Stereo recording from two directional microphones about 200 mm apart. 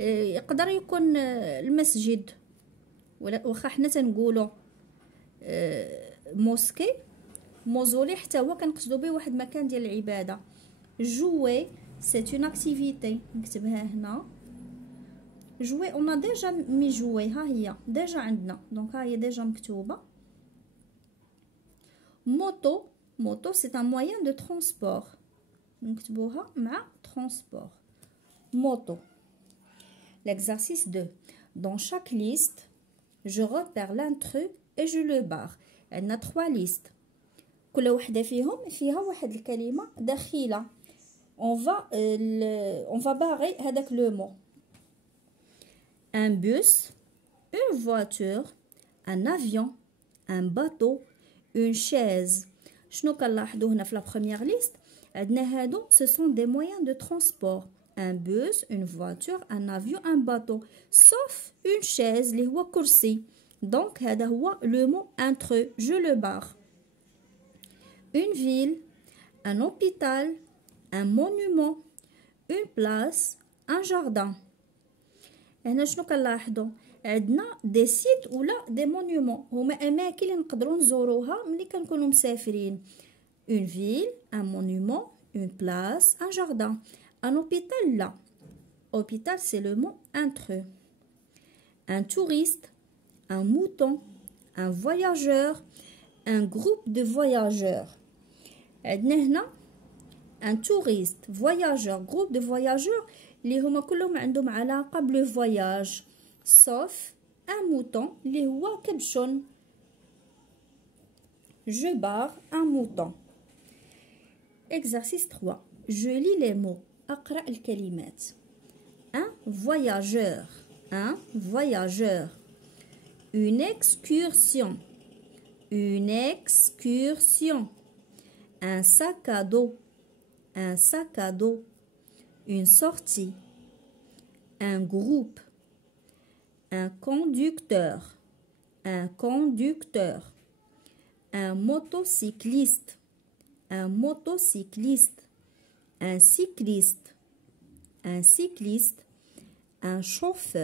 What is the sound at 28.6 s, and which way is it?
Speech, 25° right (ahead or behind).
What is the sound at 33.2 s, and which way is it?
A woman's voice, 45° right (ahead or behind).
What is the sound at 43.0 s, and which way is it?
Speech, 30° right (ahead or behind).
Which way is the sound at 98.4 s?
40° right (ahead or behind).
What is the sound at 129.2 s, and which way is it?
A woman's voice, 45° right (ahead or behind).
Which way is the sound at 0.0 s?
55° right (ahead or behind).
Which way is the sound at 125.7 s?
50° right (ahead or behind).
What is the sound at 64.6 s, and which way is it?
A woman's voice, 55° right (ahead or behind).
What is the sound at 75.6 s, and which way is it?
A woman's voice, 50° right (ahead or behind).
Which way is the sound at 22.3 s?
60° right (ahead or behind).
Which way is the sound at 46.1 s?
55° right (ahead or behind).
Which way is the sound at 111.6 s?
35° right (ahead or behind).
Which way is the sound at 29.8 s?
45° right (ahead or behind).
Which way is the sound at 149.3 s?
40° right (ahead or behind).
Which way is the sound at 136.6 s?
45° right (ahead or behind).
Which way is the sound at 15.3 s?
60° right (ahead or behind).